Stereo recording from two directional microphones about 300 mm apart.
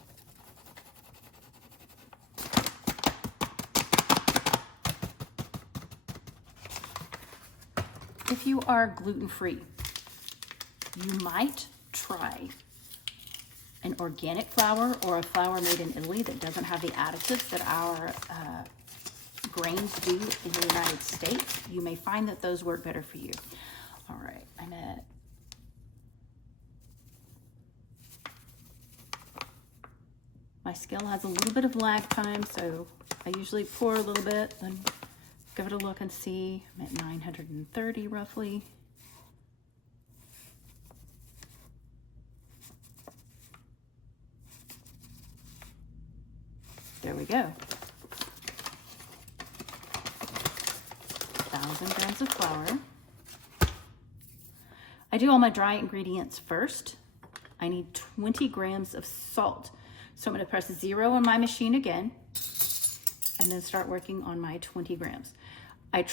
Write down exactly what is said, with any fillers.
If you are gluten-free, you might try an organic flour or a flour made in Italy that doesn't have the additives that our uh, grains do in the United States. You may find that those work better for you. All right, I'm at my scale has a little bit of lag time, so I usually pour a little bit, then give it a look and see. I'm at nine hundred thirty roughly. There we go. one thousand grams of flour. I do all my dry ingredients first. I need twenty grams of salt. So I'm going to press zero on my machine again and then start working on my twenty grams.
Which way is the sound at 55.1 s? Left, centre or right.
Left.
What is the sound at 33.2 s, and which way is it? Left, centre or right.
Speech, left.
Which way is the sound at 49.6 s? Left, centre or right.
Centre.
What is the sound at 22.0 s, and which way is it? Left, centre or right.
Speech, centre.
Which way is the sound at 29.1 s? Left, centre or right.
Centre.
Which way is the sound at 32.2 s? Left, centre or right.
Left.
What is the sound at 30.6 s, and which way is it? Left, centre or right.
Speech, left.